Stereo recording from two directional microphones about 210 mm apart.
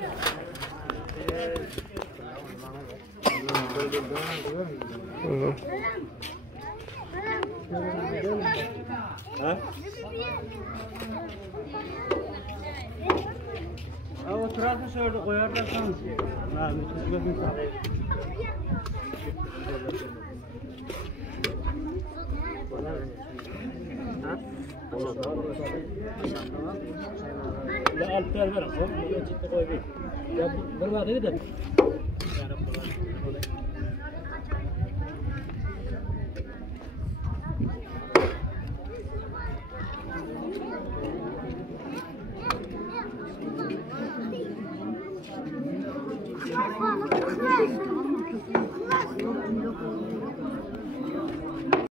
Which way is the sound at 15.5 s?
35° left (ahead or behind).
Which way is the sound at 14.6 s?
30° right (ahead or behind).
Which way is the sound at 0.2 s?
20° left (ahead or behind).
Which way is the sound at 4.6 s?
40° left (ahead or behind).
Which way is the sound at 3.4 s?
10° left (ahead or behind).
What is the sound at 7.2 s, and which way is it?
Children playing, 45° left (ahead or behind).